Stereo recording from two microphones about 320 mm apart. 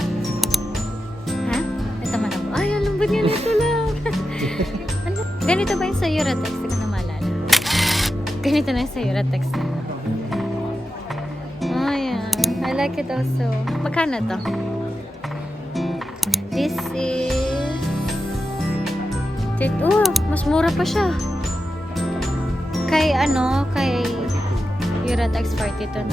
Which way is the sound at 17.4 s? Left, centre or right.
Centre.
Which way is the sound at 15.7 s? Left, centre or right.
Centre.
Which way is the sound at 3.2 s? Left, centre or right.
Centre.